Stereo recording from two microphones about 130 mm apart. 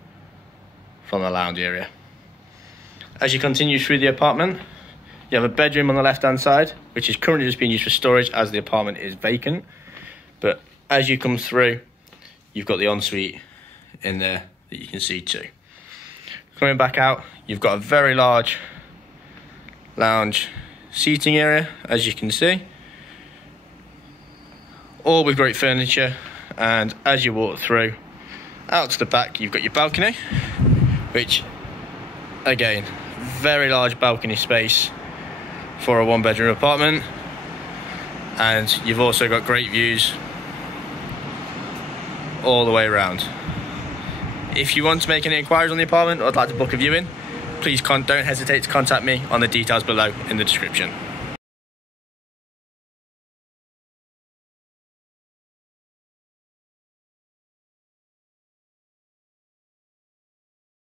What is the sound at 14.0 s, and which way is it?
Speech, 20° left (ahead or behind).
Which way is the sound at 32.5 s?
10° right (ahead or behind).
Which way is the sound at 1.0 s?
5° right (ahead or behind).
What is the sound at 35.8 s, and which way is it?
Speech, 5° right (ahead or behind).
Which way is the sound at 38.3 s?
Centre (ahead or behind).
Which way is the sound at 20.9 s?
5° right (ahead or behind).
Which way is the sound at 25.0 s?
5° right (ahead or behind).